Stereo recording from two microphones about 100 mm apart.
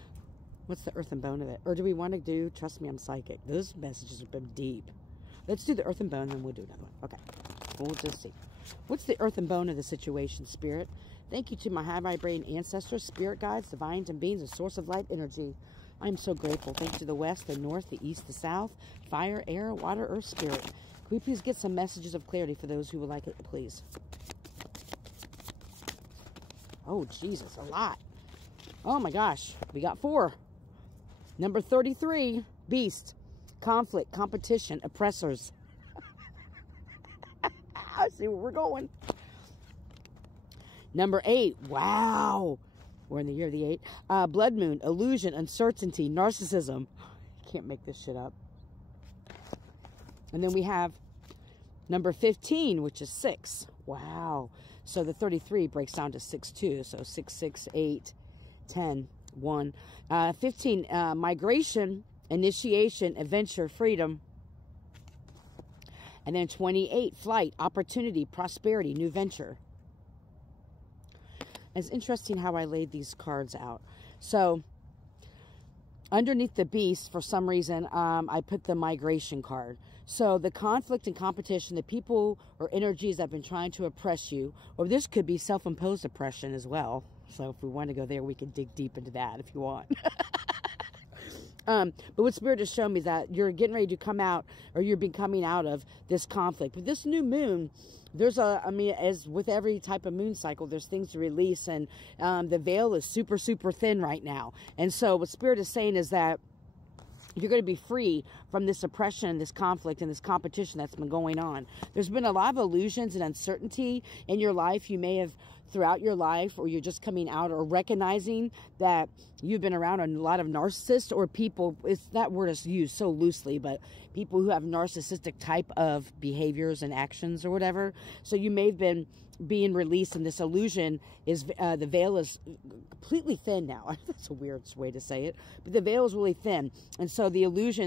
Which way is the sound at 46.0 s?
40° right (ahead or behind).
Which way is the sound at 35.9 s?
40° right (ahead or behind).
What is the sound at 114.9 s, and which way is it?
Speech, 50° right (ahead or behind).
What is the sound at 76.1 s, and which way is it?
Speech, 45° right (ahead or behind).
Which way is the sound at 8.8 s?
45° right (ahead or behind).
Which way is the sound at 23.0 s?
45° right (ahead or behind).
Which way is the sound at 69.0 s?
40° right (ahead or behind).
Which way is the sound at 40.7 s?
40° right (ahead or behind).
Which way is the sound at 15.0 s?
35° right (ahead or behind).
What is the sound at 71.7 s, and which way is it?
Speech, 45° right (ahead or behind).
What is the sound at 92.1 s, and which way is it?
Speech, 40° right (ahead or behind).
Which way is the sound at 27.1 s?
45° right (ahead or behind).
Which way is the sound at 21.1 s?
45° right (ahead or behind).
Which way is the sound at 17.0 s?
45° right (ahead or behind).